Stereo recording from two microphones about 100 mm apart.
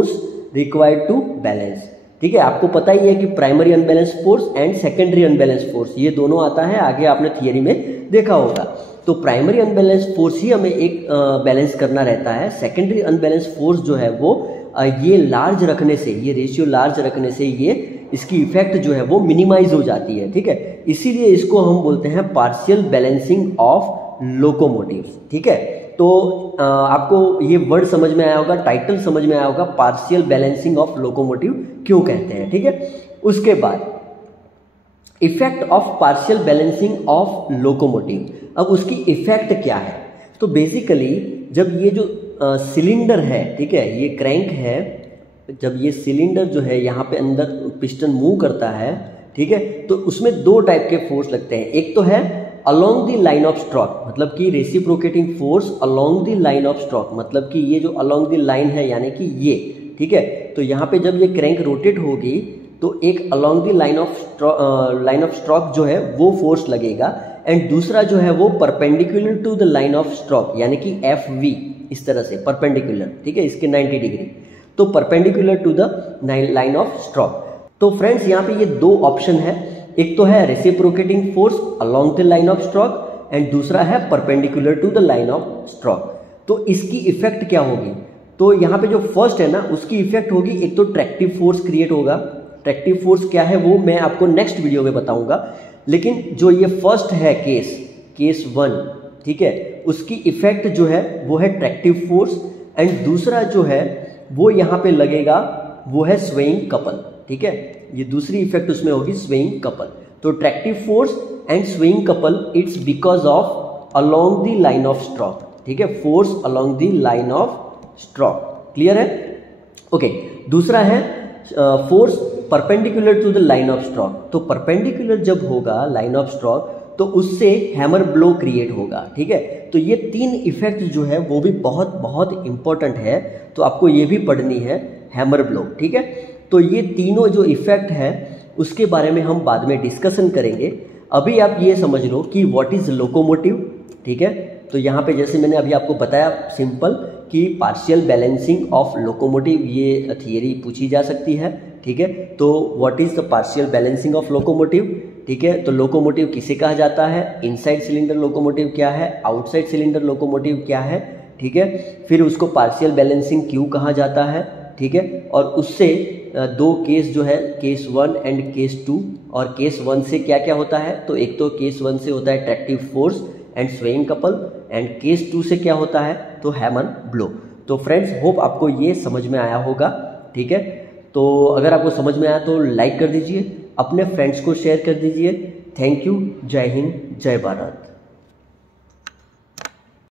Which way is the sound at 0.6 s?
20° left (ahead or behind).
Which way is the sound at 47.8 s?
15° left (ahead or behind).